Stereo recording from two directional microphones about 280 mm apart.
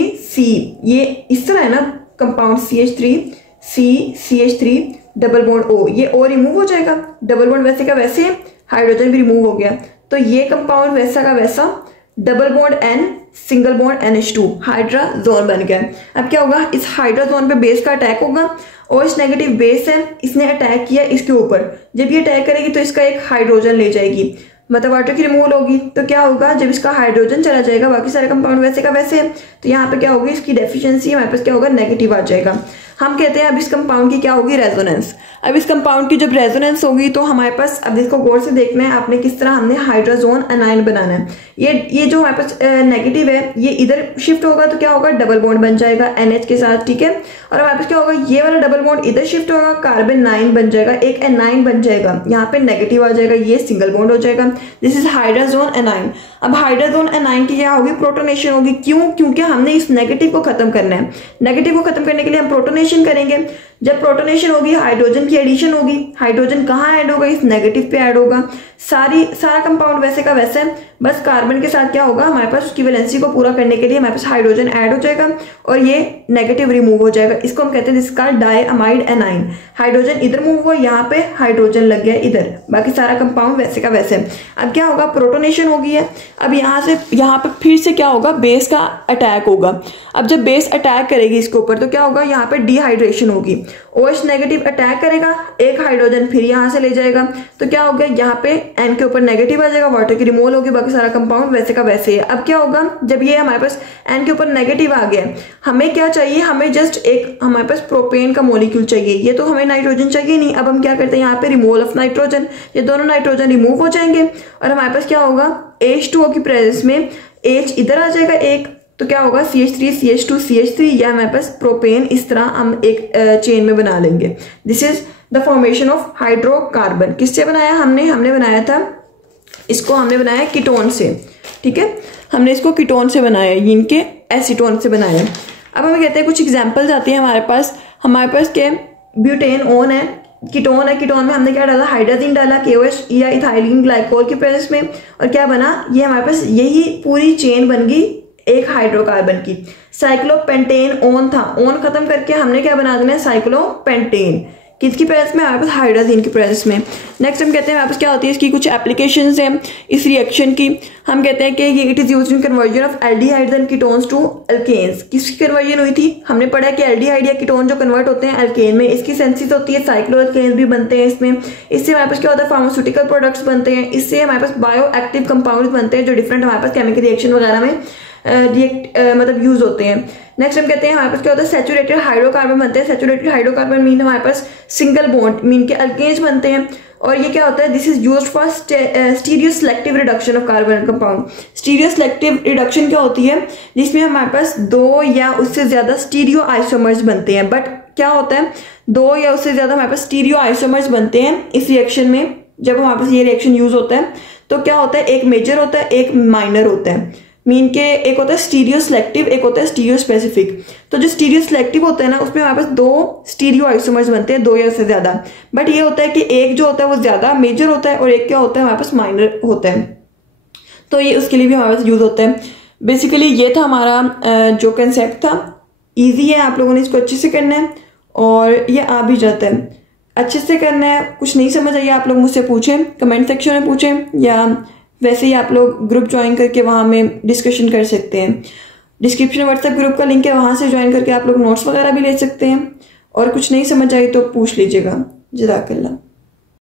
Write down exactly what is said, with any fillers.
सी, ये इस तरह है ना कंपाउंड सी एच थ्री, सी C H three double bond O, ये ओ रिमूव हो जाएगा, डबल बॉन्ड वैसे का वैसे, हाइड्रोजन भी रिमूव हो गया, तो ये कंपाउंड वैसा का वैसा, double bond N, single bond N H two, hydrazone बन गया। अब क्या होगा, इस हाइड्राजोन पे बेस का अटैक होगा, और इस नेगेटिव बेस है, इसने अटैक किया इसके ऊपर, जब ये अटैक करेगी तो इसका एक हाइड्रोजन ले जाएगी, मतलब वाटर की रिमूवल होगी, तो क्या होगा, जब इसका हाइड्रोजन चला जाएगा, बाकी सारे कंपाउंड वैसे का वैसे है, तो यहाँ पे क्या होगी, इसकी डेफिशिएंसी हमारे पास क्या होगा, नेगेटिव आ जाएगा। हम कहते हैं अब इस कंपाउंड की क्या होगी, रेजोनेंस। अब इस कंपाउंड की जब रेजोनेंस होगी तो हमारे पास, अब इसको गौर से देखना है आपने, किस तरह हमने हाइड्रोजोन एनाइन बनाना है। ये ये जो हमारे पास नेगेटिव है, ये इधर शिफ्ट होगा तो क्या होगा, डबल बॉन्ड बन जाएगा एन एच के साथ, ठीक है। और हमारे पास क्या होगा, ये वाला डबल बॉन्ड इधर शिफ्ट होगा, कार्बन नाइन बन जाएगा, एक एनाइन बन जाएगा, यहाँ पे नेगेटिव आ जाएगा, ये सिंगल बॉन्ड हो जाएगा, दिस इज हाइड्रोजोन एनाइन। अब हाइड्रोजोन एनाइन की क्या होगी, प्रोटोनेशन होगी। क्यों, क्योंकि हमने इस नेगेटिव को खत्म करना है। नेगेटिव को खत्म करने के लिए हम प्रोटोनेशन करेंगे। जब प्रोटोनेशन होगी, हाइड्रोजन की एडिशन होगी। हाइड्रोजन कहाँ ऐड होगा, इस नेगेटिव पे ऐड होगा। सारी सारा कंपाउंड वैसे का वैसे है, बस कार्बन के साथ क्या होगा, हमारे पास उसकी वैलेंसी को पूरा करने के लिए हमारे पास हाइड्रोजन ऐड हो जाएगा और ये नेगेटिव रिमूव हो जाएगा। इसको हम कहते हैं इसका डाइअमाइड एनाइन। हाइड्रोजन इधर मूव हुआ, यहाँ पे हाइड्रोजन लग गया इधर, बाकी सारा कंपाउंड वैसे का वैसे। अब क्या होगा, प्रोटोनेशन हो गई है। अब यहाँ से यहाँ पे फिर से क्या होगा, बेस का अटैक होगा। अब जब बेस अटैक करेगी इसके ऊपर तो क्या होगा, यहाँ पे डिहाइड्रेशन होगी। OH नेगेटिव अटैक करेगा, एक हाइड्रोजन फिर यहाँ से ले जाएगा, तो क्या होगा, यहाँ पे N के ऊपर नेगेटिव आ जाएगा, वाटर की रिमूवल होगी, बाकी सारा कंपाउंड वैसे का वैसे है। अब क्या होगा, जब ये हमारे पास N के ऊपर नेगेटिव आ गया, हमें क्या चाहिए, हमें जस्ट एक हमारे पास प्रोपेन का मॉलिक्यूल चाहिए। ये तो हमें नाइट्रोजन चाहिए नहीं। अब हम क्या करते हैं, यहाँ पे रिमूवल ऑफ नाइट्रोजन, ये दोनों नाइट्रोजन रिमूव हो जाएंगे और हमारे पास क्या होगा, एच टू ओ की प्रेजेंस में H इधर आ जाएगा एक, तो क्या होगा, C H three C H two C H three, या हमारे पास प्रोपेन, इस तरह हम एक चेन में बना लेंगे। This is the formation of hydrocarbon. किससे बनाया हमने, हमने बनाया था इसको, हमने बनाया कीटोन से, ठीक है, हमने इसको कीटोन से बनाया, इनके एसीटोन से बनाया। अब हम कहते हैं कुछ एग्जाम्पल्स आती हैं हमारे पास। हमारे पास क्या, ब्यूटेन ओन है, कीटोन है, कीटोन में हमने क्या डाला, हाइड्रोजन डाला, केओएच या इथाइलिन ग्लाइकोल की प्रेजेंस में, और क्या बना, ये हमारे पास यही पूरी चेन बन गई एक हाइड्रोकार्बन की। साइक्लोपेंटेन ओन था, ओन खत्म करके हमने क्या बना देना है, साइक्लोपेंटेन, किसकी प्रेजेंस में, हमारे पास हाइड्रोजन की प्रेजेंस में। नेक्स्ट हम कहते हैं हमारे पास क्या होती है, इसकी कुछ एप्लीकेशंस हैं इस रिएक्शन की। हम कहते हैं कि ये it is used in conversion of aldehydes and ketones to alkanes. किसकी कन्वर्जन हुई थी, हमने पढ़ा कि एल्डिहाइड या कीटोन जो कन्वर्ट होते हैं अल्केन में, इसकी सेंसिस होती है, साइक्लो अल्केन्स भी बनते हैं इसमें। इससे हमारे पास क्या होता है, फार्मास्यूटिकल प्रोडक्ट्स बनते हैं, इससे हमारे पास बायो एक्टिव कंपाउंड्स बनते हैं जो डिफरेंट हमारे पास केमिकल रिएक्शन वगैरह में रिएक्ट uh, uh, मतलब यूज होते हैं। नेक्स्ट हम कहते हैं हमारे पास क्या होता है, सैचुरेटेड हाइड्रोकार्बन बनते हैं। सैचुरेटेड हाइड्रोकार्बन मीन हमारे पास सिंगल बॉन्ड मीन के अल्केन्स बनते हैं, और ये क्या होता है, this is used for stereo selective reduction of carbon compound. Stereo selective reduction क्या होती है, जिसमें हमारे पास दो या उससे ज्यादा स्टीरियो आइसोमर्स बनते हैं। बट क्या होता है, दो या उससे ज्यादा हमारे पास स्टीरियो आइसोमर्स बनते हैं इस रिएक्शन में। जब हमारे पास ये रिएक्शन यूज होता है तो क्या होता है, एक मेजर होता है, एक माइनर होता है। मीन के एक होता है स्टीरियो सिलेक्टिव, एक होता है स्टीरियो स्पेसिफिक। तो जो स्टीरियो सिलेक्टिव होता है ना, उसमें हमारे पास दो स्टीरियो आइसोमर्स बनते हैं, दो या उससे ज्यादा। बट ये होता है कि एक जो होता है वो ज्यादा मेजर होता है और एक क्या होता है, हमारे पास माइनर होता है। तो ये उसके लिए भी हमारे पास यूज होता है। बेसिकली ये था हमारा जो कंसेप्ट था, ईजी है, आप लोगों ने इसको अच्छे से करना है और ये आ भी जाता है, अच्छे से करना है। कुछ नहीं समझ आइए आप लोग मुझसे पूछें, कमेंट सेक्शन में पूछें, या वैसे ही आप लोग ग्रुप ज्वाइन करके वहाँ में डिस्कशन कर सकते हैं। डिस्क्रिप्शन व्हाट्सएप ग्रुप का लिंक है, वहाँ से ज्वाइन करके आप लोग नोट्स वगैरह भी ले सकते हैं। और कुछ नहीं समझ आई तो पूछ लीजिएगा। जज़ाकल्लाह।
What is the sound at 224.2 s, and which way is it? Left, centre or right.
Speech, left.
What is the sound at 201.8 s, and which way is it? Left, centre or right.
Speech, left.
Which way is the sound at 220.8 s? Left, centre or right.
Left.